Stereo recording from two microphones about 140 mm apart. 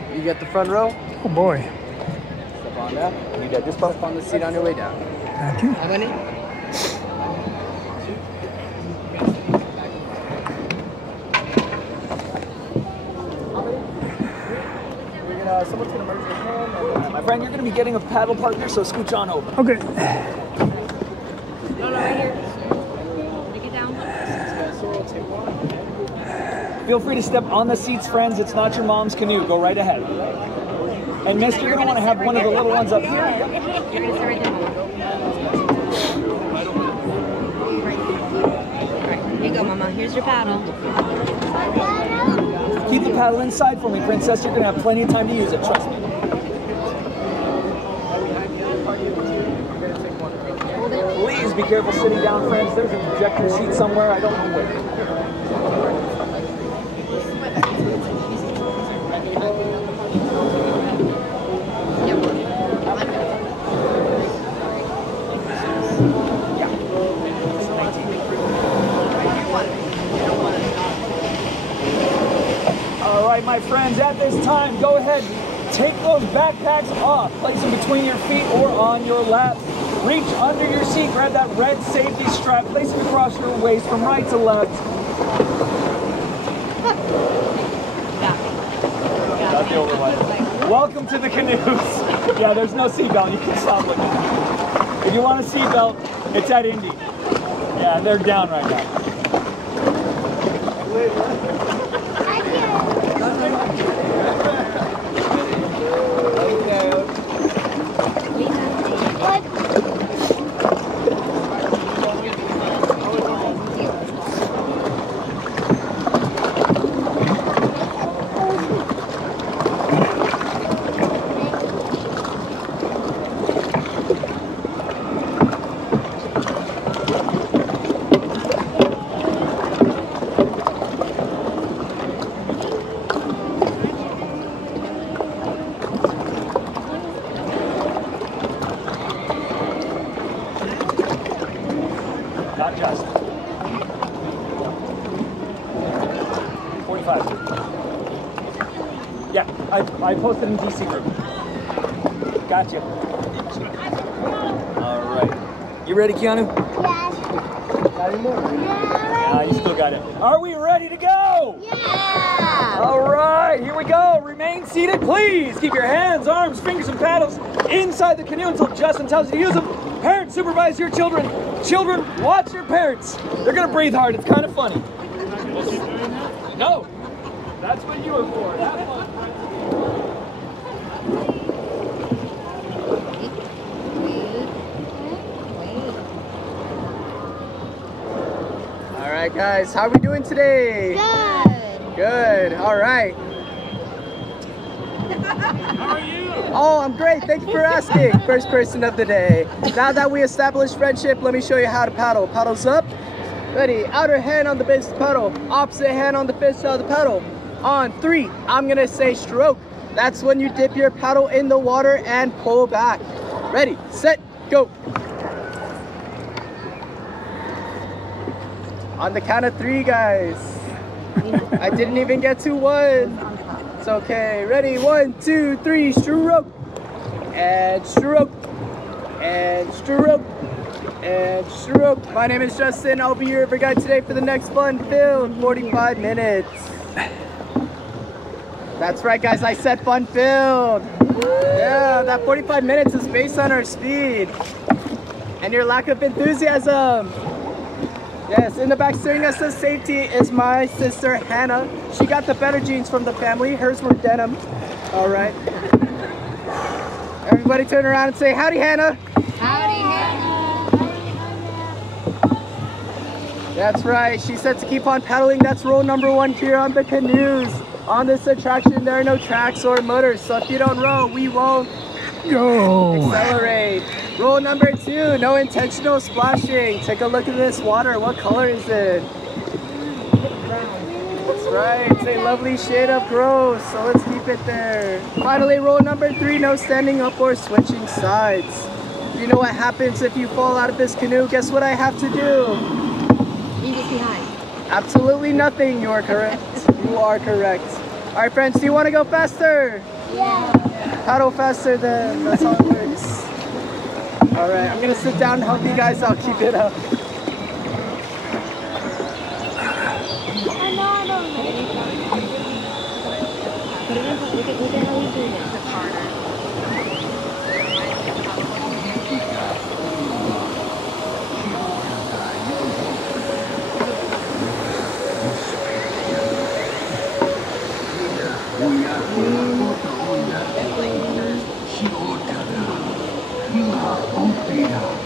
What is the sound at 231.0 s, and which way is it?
Speech, 15° right (ahead or behind).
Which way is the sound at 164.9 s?
5° left (ahead or behind).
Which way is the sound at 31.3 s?
35° right (ahead or behind).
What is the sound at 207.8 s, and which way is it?
Speech, 10° right (ahead or behind).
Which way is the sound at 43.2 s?
35° right (ahead or behind).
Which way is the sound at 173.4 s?
25° right (ahead or behind).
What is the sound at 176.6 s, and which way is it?
Speech, 35° right (ahead or behind).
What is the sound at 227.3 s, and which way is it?
Speech, 20° right (ahead or behind).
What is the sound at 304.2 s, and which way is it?
Rowboat, 10° left (ahead or behind).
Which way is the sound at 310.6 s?
40° right (ahead or behind).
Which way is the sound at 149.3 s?
30° right (ahead or behind).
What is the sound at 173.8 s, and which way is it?
Speech, 15° right (ahead or behind).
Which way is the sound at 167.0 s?
20° right (ahead or behind).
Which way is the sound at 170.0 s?
20° right (ahead or behind).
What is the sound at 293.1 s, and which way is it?
Boat, centre (ahead or behind).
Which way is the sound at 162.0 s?
25° right (ahead or behind).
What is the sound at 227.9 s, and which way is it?
Speech, 5° right (ahead or behind).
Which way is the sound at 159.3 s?
25° right (ahead or behind).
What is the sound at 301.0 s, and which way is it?
Speech, 5° right (ahead or behind).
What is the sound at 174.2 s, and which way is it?
Speech, 30° right (ahead or behind).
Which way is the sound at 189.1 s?
Centre (ahead or behind).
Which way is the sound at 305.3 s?
20° right (ahead or behind).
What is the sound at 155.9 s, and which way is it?
Speech, 15° right (ahead or behind).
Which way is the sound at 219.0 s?
5° right (ahead or behind).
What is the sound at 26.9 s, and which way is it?
Speech, 25° right (ahead or behind).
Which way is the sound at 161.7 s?
40° right (ahead or behind).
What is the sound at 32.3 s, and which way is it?
Speech, 55° right (ahead or behind).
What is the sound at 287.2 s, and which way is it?
Speech, 5° right (ahead or behind).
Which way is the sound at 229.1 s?
20° right (ahead or behind).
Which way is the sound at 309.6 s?
10° right (ahead or behind).